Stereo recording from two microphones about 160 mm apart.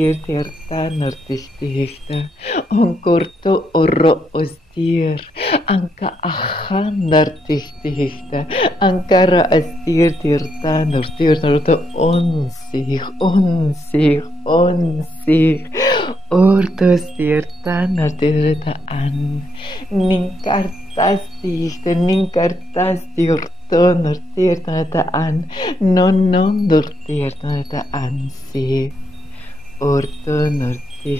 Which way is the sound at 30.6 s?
15° left (ahead or behind).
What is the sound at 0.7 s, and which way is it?
Speech, 35° left (ahead or behind).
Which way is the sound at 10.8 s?
35° left (ahead or behind).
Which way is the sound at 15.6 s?
25° left (ahead or behind).